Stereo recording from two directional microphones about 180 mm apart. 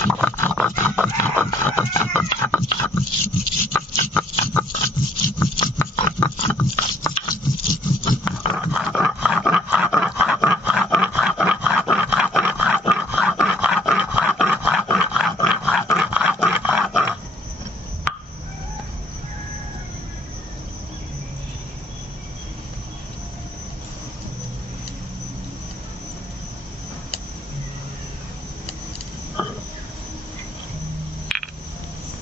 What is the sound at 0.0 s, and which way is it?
Dog, 10° left (ahead or behind).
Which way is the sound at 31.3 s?
Centre (ahead or behind).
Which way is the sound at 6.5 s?
10° left (ahead or behind).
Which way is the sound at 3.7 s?
10° left (ahead or behind).